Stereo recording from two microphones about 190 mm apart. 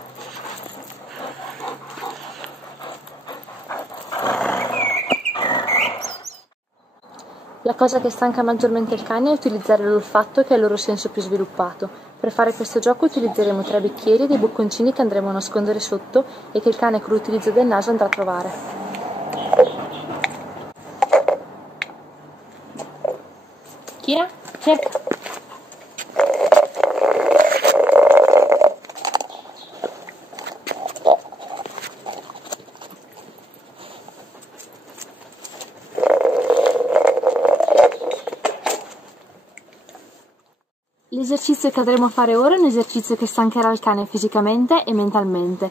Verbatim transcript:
La cosa che stanca maggiormente il cane è utilizzare l'olfatto, che è il loro senso più sviluppato. Per fare questo gioco utilizzeremo tre bicchieri e dei bocconcini che andremo a nascondere sotto e che il cane con l'utilizzo del naso andrà a trovare. Kira, cerca! L'esercizio che andremo a fare ora è un esercizio che stancherà il cane fisicamente e mentalmente.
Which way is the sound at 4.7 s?
30° left (ahead or behind).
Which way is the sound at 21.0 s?
5° left (ahead or behind).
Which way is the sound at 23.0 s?
15° left (ahead or behind).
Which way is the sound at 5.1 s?
25° left (ahead or behind).